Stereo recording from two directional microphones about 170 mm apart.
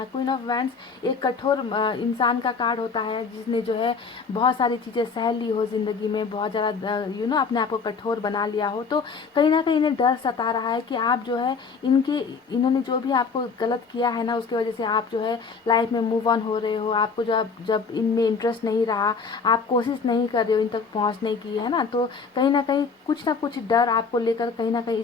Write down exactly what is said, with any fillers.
Queen of wands एक कठोर इंसान का कार्ड होता है जिसने जो है बहुत सारी चीज़ें सह ली हो ज़िंदगी में, बहुत ज़्यादा यू नो अपने आप को कठोर बना लिया हो, तो कहीं ना कहीं इन्हें डर सता रहा है कि आप जो है इनके इन्होंने जो भी आपको गलत किया है ना उसकी वजह से आप जो है लाइफ में मूव ऑन हो रहे हो। आपको जब जब इनमें इंटरेस्ट नहीं रहा, आप कोशिश नहीं कर रहे हो इन तक पहुँचने की, है ना, तो कहीं ना कहीं कुछ ना कुछ डर आपको लेकर कहीं ना कहीं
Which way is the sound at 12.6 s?
25° left (ahead or behind).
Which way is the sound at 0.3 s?
25° left (ahead or behind).